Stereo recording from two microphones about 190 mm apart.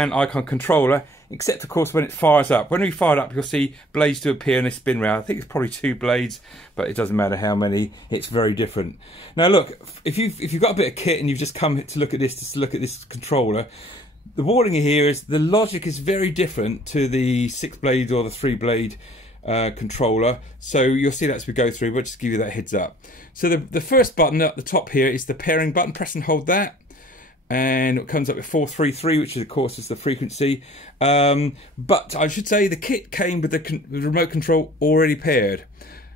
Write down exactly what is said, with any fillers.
and icon controller, except of course when it fires up. When we fire it up, you'll see blades do appear and they spin round. I think it's probably two blades, but it doesn't matter how many, it's very different. Now look, if you've, if you've got a bit of kit and you've just come to look at this, to look at this controller, the warning here is the logic is very different to the six blade or the three blade uh, controller. So you'll see that as we go through, but just give you that heads up. So the, the first button at the top here is the pairing button. Press and hold that, and it comes up with four three three, which is, of course is the frequency. Um, but I should say the kit came with the, con the remote control already paired.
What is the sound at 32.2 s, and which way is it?
Speech, 45° left (ahead or behind).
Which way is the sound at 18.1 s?
35° left (ahead or behind).